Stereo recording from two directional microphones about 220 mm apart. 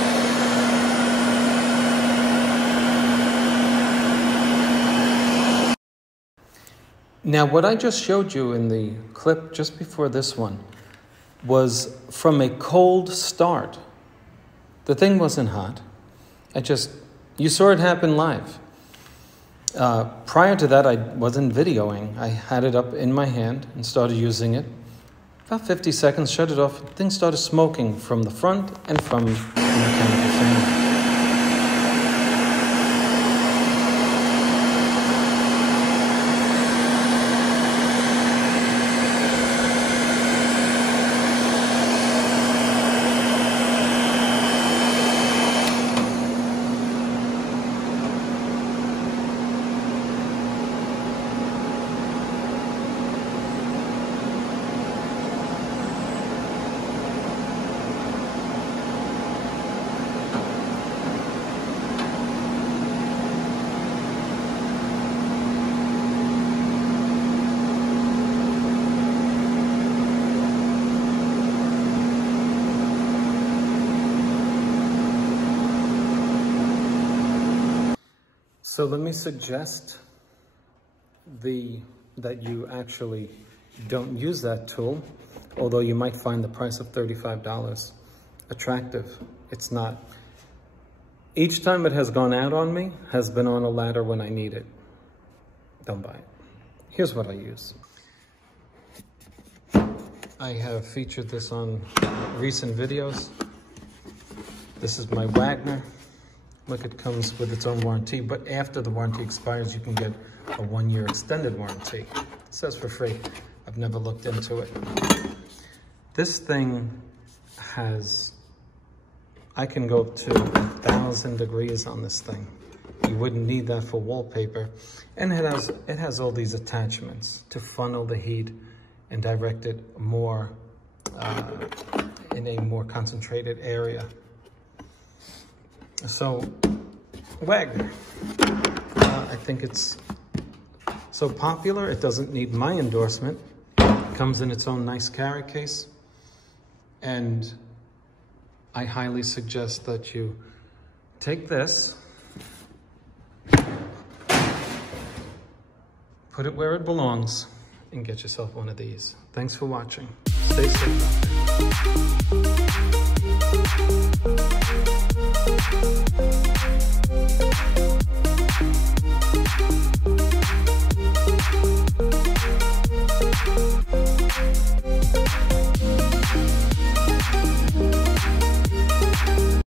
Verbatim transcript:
Now, what I just showed you in the clip just before this one was from a cold start. The thing wasn't hot. I just, you saw it happen live. Uh, prior to that, I wasn't videoing. I had it up in my hand and started using it. About fifty seconds, shut it off. The thing started smoking from the front and from the mechanical fan. So let me suggest the, that you actually don't use that tool, although you might find the price of thirty-five dollars attractive. It's not. Each time it has gone out on me has been on a ladder when I need it. Don't buy it. Here's what I use. I have featured this on recent videos. This is my Wagner. Look, it comes with its own warranty, but after the warranty expires, you can get a one-year extended warranty. It says for free. I've never looked into it. This thing has, I can go up to a thousand degrees on this thing. You wouldn't need that for wallpaper. And it has, it has all these attachments to funnel the heat and direct it more uh, in a more concentrated area. So, Wagner, uh, I think it's so popular, it doesn't need my endorsement. It comes in its own nice carry case. And I highly suggest that you take this, put it where it belongs, and get yourself one of these. Thanks for watching. Stay safe.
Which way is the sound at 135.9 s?
10° left (ahead or behind).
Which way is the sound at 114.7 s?
Centre (ahead or behind).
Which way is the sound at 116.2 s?
10° left (ahead or behind).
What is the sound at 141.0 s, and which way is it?
A man's voice, 15° left (ahead or behind).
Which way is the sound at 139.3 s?
15° left (ahead or behind).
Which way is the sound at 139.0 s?
Centre (ahead or behind).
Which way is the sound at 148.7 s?
5° left (ahead or behind).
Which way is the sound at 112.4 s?
10° left (ahead or behind).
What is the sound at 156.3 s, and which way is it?
Speech, 15° left (ahead or behind).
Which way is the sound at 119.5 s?
10° left (ahead or behind).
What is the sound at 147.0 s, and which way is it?
A man's voice, 15° left (ahead or behind).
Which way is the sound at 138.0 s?
Centre (ahead or behind).